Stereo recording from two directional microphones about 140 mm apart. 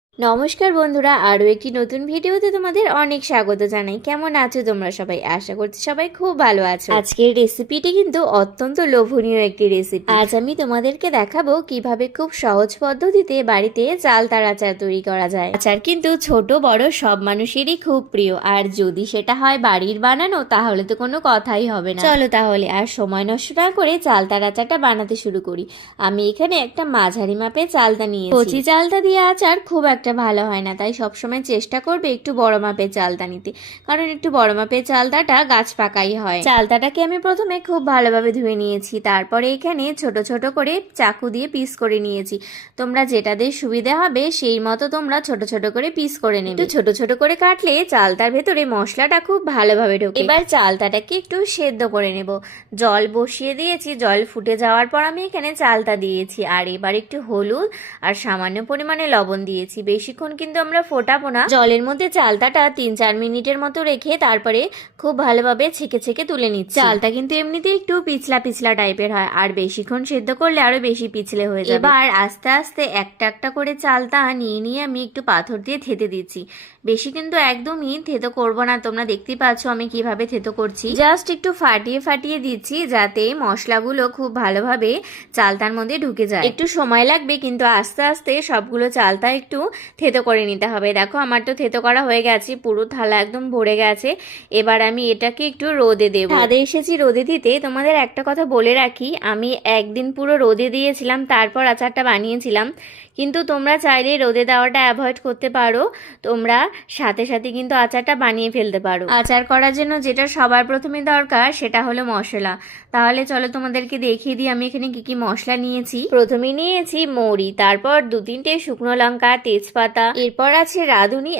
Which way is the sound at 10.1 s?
50° right (ahead or behind).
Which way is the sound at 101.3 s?
10° right (ahead or behind).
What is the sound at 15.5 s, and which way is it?
A woman's voice, 90° right.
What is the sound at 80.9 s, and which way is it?
A woman's voice, 30° right (ahead or behind).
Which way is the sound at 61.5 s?
40° right (ahead or behind).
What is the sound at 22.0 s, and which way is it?
A woman's voice, 60° right (ahead or behind).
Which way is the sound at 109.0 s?
30° right (ahead or behind).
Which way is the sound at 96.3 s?
35° right (ahead or behind).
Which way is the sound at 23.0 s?
40° right (ahead or behind).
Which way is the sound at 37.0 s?
30° right (ahead or behind).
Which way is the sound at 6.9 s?
40° right (ahead or behind).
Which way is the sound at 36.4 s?
45° right (ahead or behind).